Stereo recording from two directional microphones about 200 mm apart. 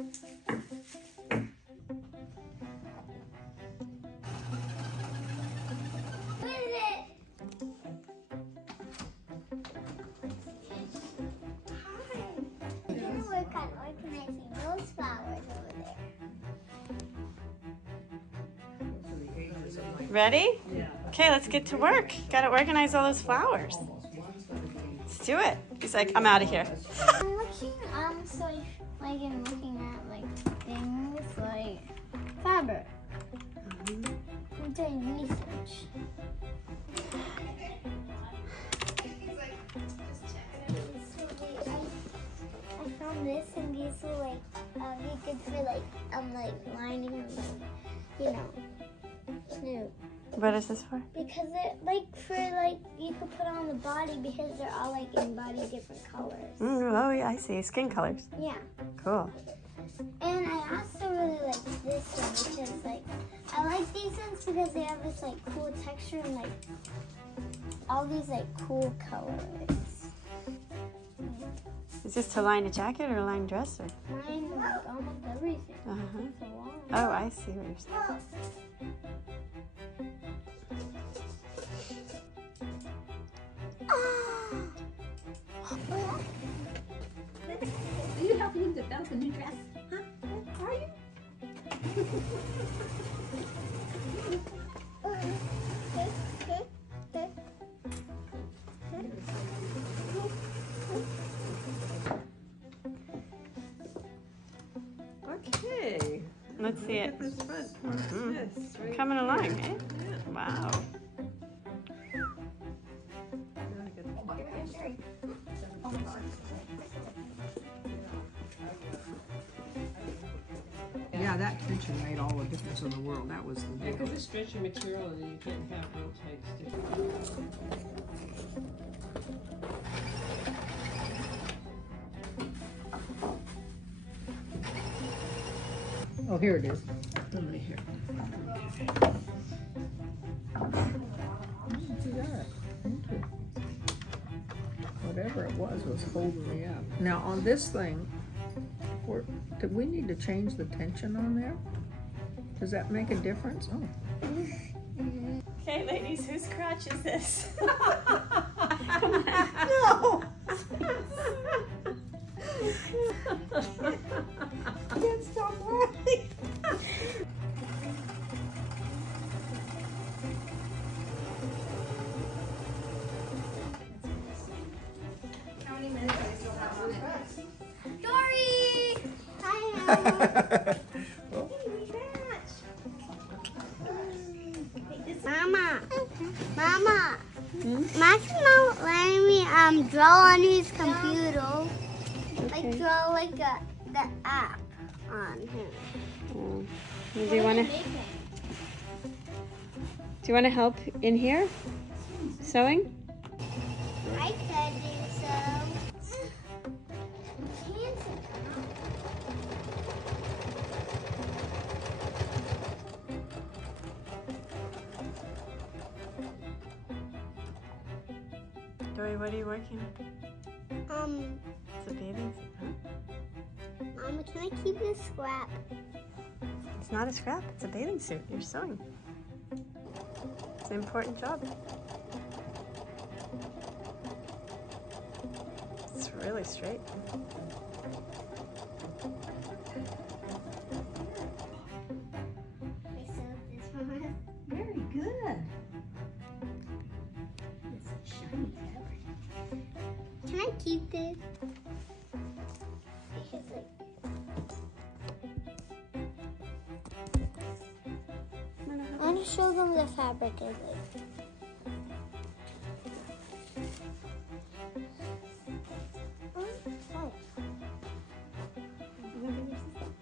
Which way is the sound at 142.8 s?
Centre (ahead or behind).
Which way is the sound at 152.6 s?
5° left (ahead or behind).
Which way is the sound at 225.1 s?
5° left (ahead or behind).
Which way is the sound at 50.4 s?
5° left (ahead or behind).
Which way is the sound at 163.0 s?
Centre (ahead or behind).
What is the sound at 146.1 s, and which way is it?
A woman's voice, 5° left (ahead or behind).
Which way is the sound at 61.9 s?
5° left (ahead or behind).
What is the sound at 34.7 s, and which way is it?
A woman's voice, centre (ahead or behind).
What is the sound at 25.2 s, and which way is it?
A woman's voice, centre (ahead or behind).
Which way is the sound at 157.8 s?
40° left (ahead or behind).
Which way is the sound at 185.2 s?
Centre (ahead or behind).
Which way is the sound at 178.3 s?
40° right (ahead or behind).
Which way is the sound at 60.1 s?
Centre (ahead or behind).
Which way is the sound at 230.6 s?
10° left (ahead or behind).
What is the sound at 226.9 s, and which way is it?
Speech, 10° left (ahead or behind).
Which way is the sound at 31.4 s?
5° left (ahead or behind).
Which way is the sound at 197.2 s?
Centre (ahead or behind).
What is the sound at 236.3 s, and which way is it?
Speech, 15° left (ahead or behind).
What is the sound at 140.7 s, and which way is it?
Speech, 10° left (ahead or behind).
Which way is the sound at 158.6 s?
Centre (ahead or behind).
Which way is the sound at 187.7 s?
Centre (ahead or behind).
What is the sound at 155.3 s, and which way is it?
A woman's voice, centre (ahead or behind).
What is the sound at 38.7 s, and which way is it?
Music, 5° left (ahead or behind).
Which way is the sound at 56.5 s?
15° left (ahead or behind).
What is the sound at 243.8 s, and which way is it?
Music, centre (ahead or behind).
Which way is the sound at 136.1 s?
Centre (ahead or behind).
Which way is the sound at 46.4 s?
Centre (ahead or behind).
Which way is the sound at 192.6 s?
5° right (ahead or behind).